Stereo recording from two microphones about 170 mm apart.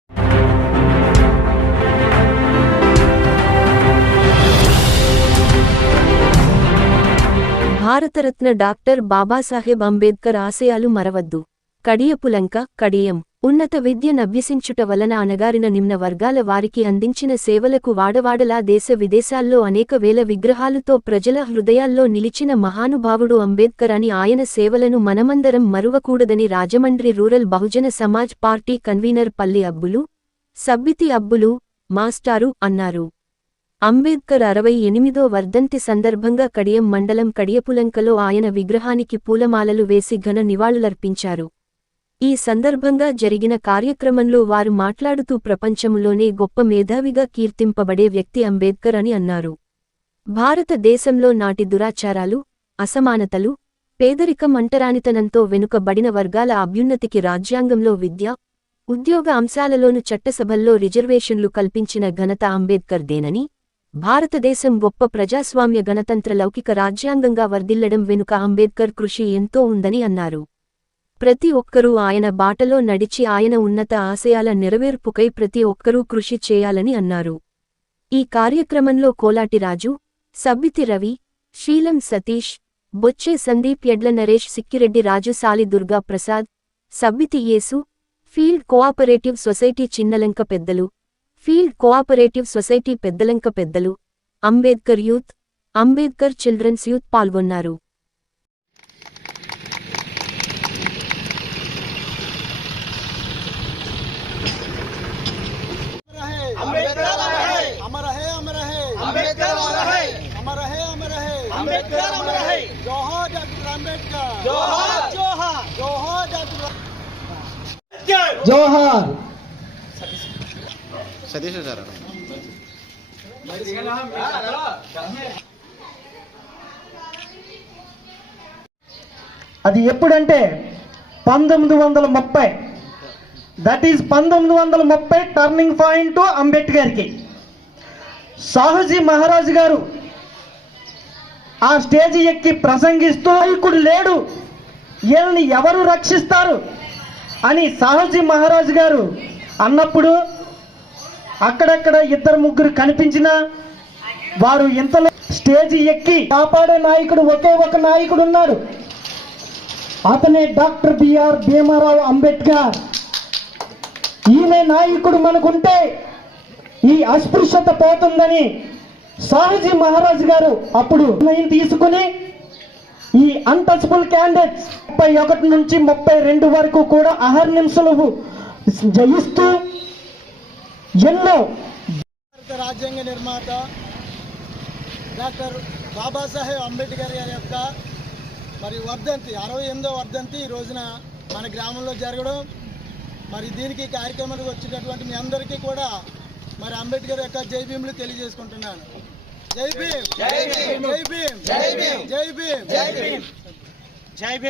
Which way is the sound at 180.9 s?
25° right (ahead or behind).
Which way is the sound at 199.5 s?
10° right (ahead or behind).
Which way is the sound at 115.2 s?
15° right (ahead or behind).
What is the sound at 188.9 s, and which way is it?
Speech, 5° right (ahead or behind).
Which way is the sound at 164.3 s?
30° right (ahead or behind).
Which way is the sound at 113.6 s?
10° right (ahead or behind).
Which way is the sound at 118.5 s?
35° right (ahead or behind).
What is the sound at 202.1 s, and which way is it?
Speech, 10° right (ahead or behind).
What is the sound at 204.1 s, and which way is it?
Speech, 10° right (ahead or behind).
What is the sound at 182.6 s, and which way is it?
Speech, 5° right (ahead or behind).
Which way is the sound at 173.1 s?
30° right (ahead or behind).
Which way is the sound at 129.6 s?
25° right (ahead or behind).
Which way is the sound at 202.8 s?
20° right (ahead or behind).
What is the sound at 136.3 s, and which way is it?
A man's voice, 25° right (ahead or behind).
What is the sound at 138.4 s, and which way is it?
A man's voice, 25° right (ahead or behind).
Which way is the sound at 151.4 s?
25° right (ahead or behind).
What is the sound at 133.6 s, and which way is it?
Speech, 25° right (ahead or behind).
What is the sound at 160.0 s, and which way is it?
A man's voice, 35° right (ahead or behind).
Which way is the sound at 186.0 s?
5° right (ahead or behind).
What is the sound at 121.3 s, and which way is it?
A man's voice, 5° right (ahead or behind).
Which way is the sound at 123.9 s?
15° left (ahead or behind).